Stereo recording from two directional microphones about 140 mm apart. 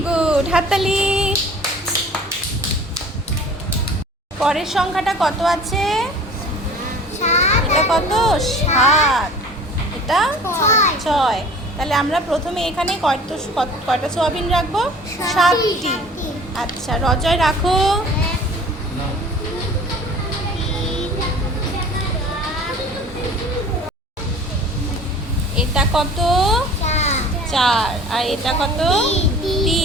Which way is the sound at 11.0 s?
Centre (ahead or behind).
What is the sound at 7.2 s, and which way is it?
Children playing, 55° left (ahead or behind).